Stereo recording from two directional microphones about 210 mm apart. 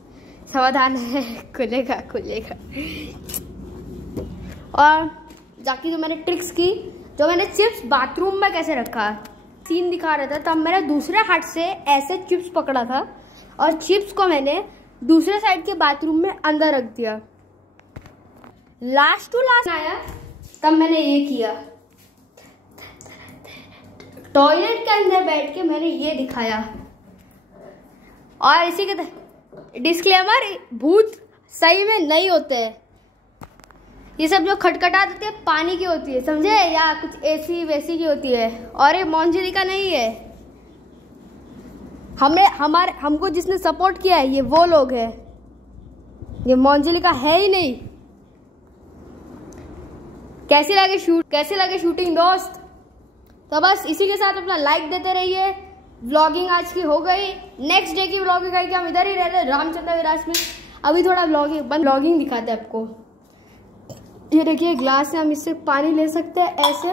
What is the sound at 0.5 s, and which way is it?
A woman's voice, 10° right (ahead or behind).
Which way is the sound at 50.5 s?
10° right (ahead or behind).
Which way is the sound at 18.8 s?
10° right (ahead or behind).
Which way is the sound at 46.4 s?
10° right (ahead or behind).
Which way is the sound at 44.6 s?
10° right (ahead or behind).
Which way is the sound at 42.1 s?
15° right (ahead or behind).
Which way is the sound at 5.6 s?
15° right (ahead or behind).